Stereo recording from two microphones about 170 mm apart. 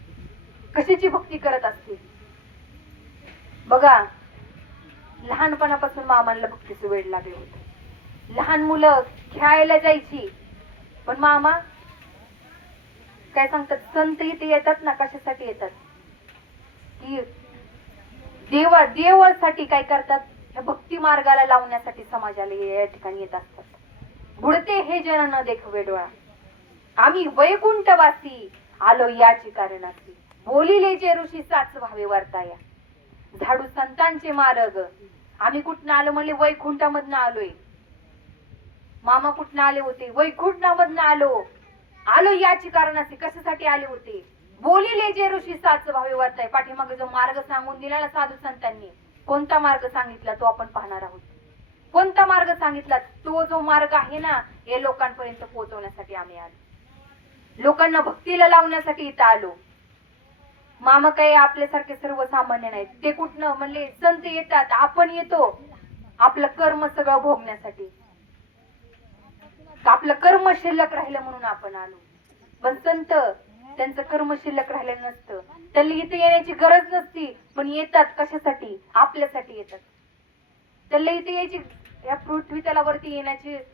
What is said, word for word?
कशाची भक्ती करत असतील. बघा, लहानपणापासून मामांना भक्तीचं वेड लागले होते. लहान मुलं खेळायला जायची, पण मामा काय सांगतात, संत इथे येतात ना, कशासाठी येतात की देवा देवासाठी काय करतात, ह्या भक्ती मार्गाला लावण्यासाठी समाजाला या ठिकाणी येत असतात. बुडते हे जन न देखवे डोळा, आम्ही वैकुंठवासी आलो याची कारणाची. बोलिले जे ऋषी साच व्हावे वर्ताया, झाडू संतांचे मार्ग. आम्ही कुठनं आलो म्हणले, वैकुंठामधनं आलोय. मामा कुठनं आले होते, वैकुंठामधनं आलो. आलो याची कारणाची, कशासाठी आले होते, बोलिले जे ऋषी साच व्हावे वर्ताय. पाठीमागे जो मार्ग सांगून दिला ना साधू संतांनी, कोणता मार्ग सांगितला तो आपण पाहणार आहोत. कोणता मार्ग सांगितला, तो जो मार्ग आहे ना, हे लोकांपर्यंत पोहोचवण्यासाठी आम्ही आलो, लोकांना भक्तीला लावण्यासाठी इथं आलो. मामा काही आपल्यासारखे सर्वसामान्य नाहीत. ते कुठनं म्हणले, संत येतात, आपण येतो आपलं कर्म सगळं भोगण्यासाठी. आपलं कर्म शिल्लक राहिलं म्हणून आपण आलो. पण संत त्यांचं कर्म शिल्लक राहिलं नसतं, त्यांना इथे येण्याची गरज नसती, पण येतात कशासाठी, आपल्यासाठी येतात. त्यांना इथे यायची, या पृथ्वी तलावरती येण्याची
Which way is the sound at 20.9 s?
35° right (ahead or behind).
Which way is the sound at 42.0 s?
35° right (ahead or behind).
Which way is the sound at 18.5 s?
35° right (ahead or behind).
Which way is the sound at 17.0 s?
35° right (ahead or behind).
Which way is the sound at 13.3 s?
35° right (ahead or behind).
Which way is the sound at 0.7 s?
35° right (ahead or behind).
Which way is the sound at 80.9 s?
35° right (ahead or behind).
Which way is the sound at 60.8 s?
35° right (ahead or behind).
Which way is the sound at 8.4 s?
35° right (ahead or behind).